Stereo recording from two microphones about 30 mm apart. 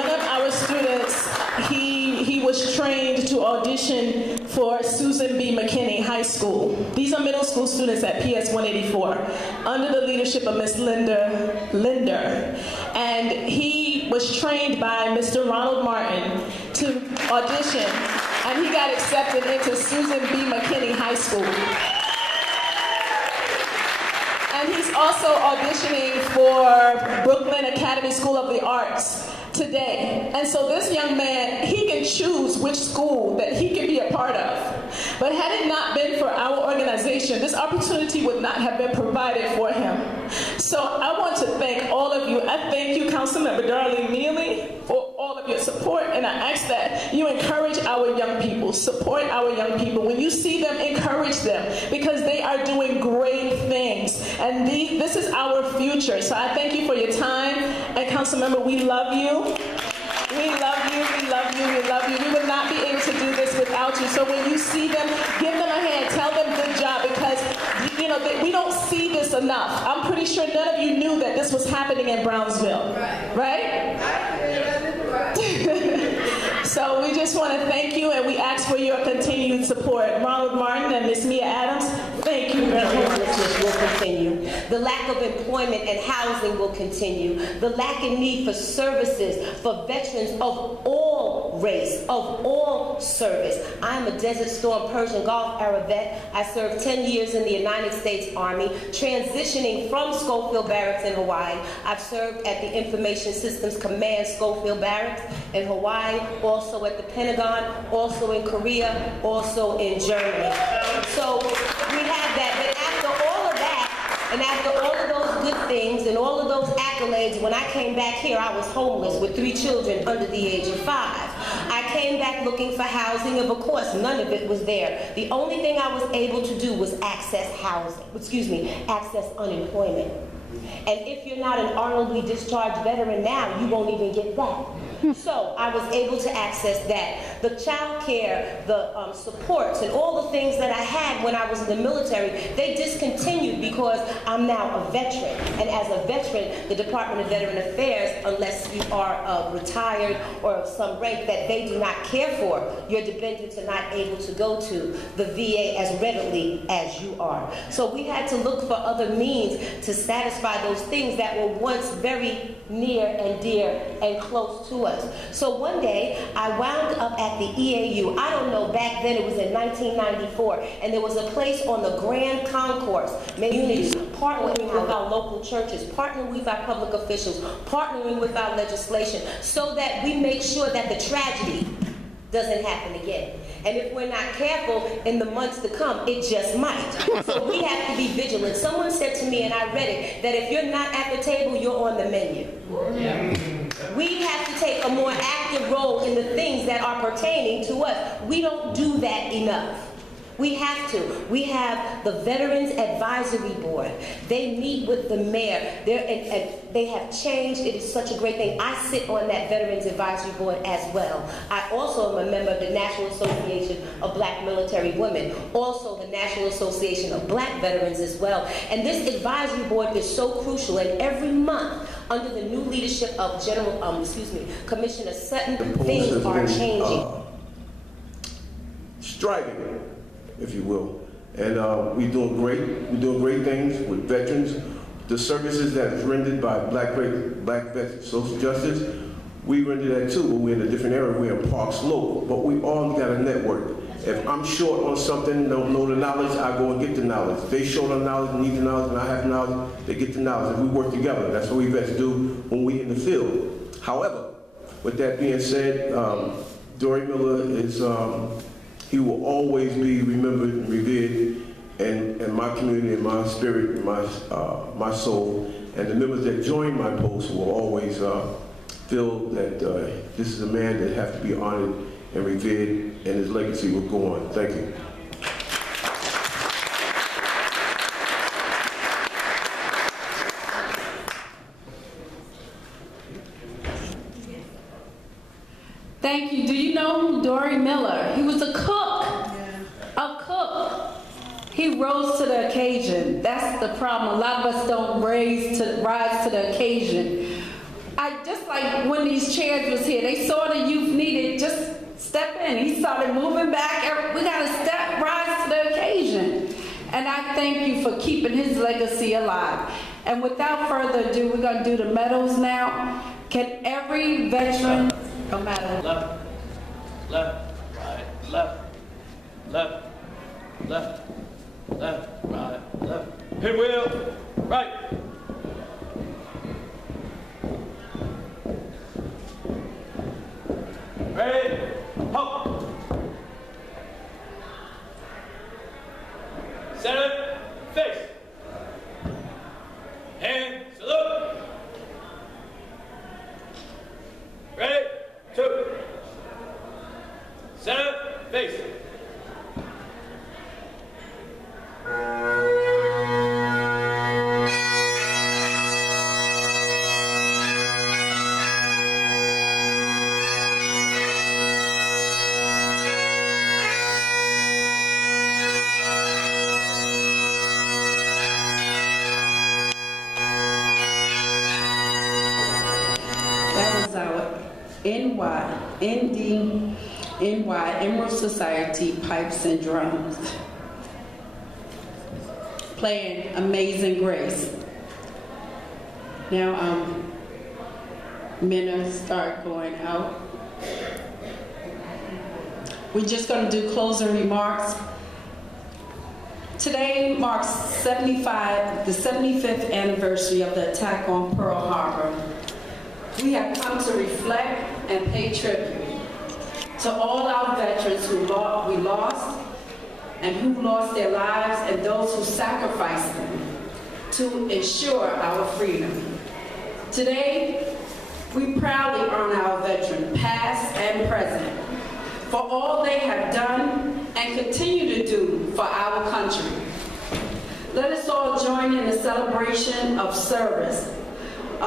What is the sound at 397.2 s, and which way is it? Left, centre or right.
A woman's voice, centre.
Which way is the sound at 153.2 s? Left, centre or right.
Centre.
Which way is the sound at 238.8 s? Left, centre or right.
Centre.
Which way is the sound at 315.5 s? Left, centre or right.
Centre.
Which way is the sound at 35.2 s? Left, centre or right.
Centre.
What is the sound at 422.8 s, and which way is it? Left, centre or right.
A woman's voice, centre.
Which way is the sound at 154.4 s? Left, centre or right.
Centre.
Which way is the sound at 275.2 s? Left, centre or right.
Centre.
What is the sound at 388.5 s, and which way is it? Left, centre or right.
A woman's voice, centre.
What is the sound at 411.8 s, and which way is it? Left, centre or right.
A woman's voice, centre.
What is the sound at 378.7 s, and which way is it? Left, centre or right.
A woman's voice, left.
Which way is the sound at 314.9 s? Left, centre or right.
Centre.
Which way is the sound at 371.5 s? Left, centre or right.
Centre.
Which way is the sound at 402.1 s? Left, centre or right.
Centre.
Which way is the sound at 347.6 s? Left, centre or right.
Centre.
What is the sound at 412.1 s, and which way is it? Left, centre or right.
A woman's voice, centre.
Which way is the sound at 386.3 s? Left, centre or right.
Centre.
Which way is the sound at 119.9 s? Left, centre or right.
Centre.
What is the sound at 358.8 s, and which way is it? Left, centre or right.
Bagpipes, left.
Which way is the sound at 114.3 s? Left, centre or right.
Centre.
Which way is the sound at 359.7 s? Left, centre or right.
Centre.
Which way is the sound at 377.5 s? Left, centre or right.
Centre.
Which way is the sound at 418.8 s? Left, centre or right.
Centre.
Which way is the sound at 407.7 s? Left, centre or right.
Centre.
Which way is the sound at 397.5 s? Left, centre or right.
Centre.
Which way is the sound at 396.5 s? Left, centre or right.
Centre.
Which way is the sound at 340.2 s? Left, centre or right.
Centre.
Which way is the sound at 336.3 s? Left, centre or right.
Centre.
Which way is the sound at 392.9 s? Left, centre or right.
Left.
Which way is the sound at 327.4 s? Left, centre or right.
Centre.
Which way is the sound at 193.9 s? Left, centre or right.
Centre.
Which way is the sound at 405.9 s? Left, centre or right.
Left.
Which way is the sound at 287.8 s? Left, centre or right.
Centre.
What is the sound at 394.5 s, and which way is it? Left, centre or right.
A woman's voice, centre.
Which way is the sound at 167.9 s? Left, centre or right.
Centre.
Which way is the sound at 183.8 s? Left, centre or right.
Centre.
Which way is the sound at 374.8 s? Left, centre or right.
Left.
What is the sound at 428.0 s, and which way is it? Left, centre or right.
A woman's voice, centre.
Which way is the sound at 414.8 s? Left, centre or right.
Centre.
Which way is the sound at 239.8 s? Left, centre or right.
Centre.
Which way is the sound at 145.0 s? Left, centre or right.
Centre.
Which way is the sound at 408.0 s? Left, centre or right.
Centre.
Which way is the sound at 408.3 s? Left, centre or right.
Centre.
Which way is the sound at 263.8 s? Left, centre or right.
Centre.